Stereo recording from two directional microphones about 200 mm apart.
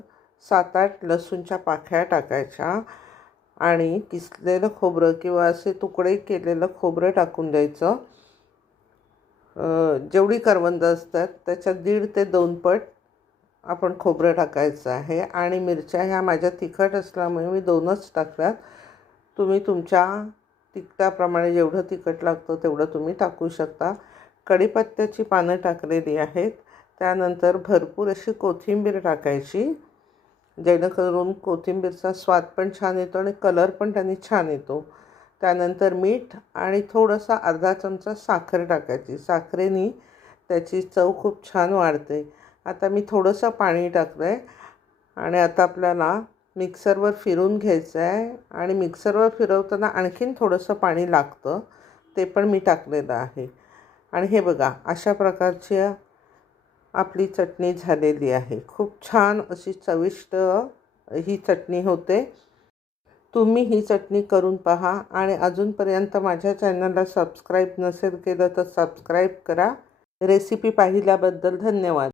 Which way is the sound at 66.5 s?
10° right (ahead or behind).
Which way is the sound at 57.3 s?
10° right (ahead or behind).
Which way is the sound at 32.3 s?
15° right (ahead or behind).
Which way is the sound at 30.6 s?
Centre (ahead or behind).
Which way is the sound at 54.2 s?
15° right (ahead or behind).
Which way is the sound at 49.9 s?
10° right (ahead or behind).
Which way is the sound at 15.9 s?
20° right (ahead or behind).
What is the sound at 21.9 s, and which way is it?
A woman's voice, 15° right (ahead or behind).